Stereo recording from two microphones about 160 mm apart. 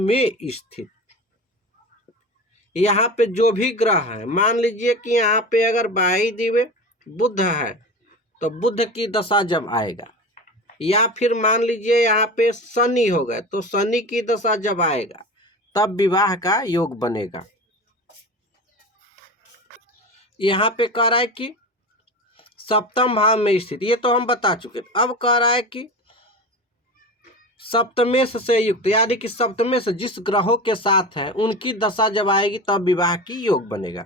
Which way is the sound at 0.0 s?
40° left (ahead or behind).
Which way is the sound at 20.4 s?
35° left (ahead or behind).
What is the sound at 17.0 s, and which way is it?
Speech, 25° left (ahead or behind).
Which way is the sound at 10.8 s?
40° left (ahead or behind).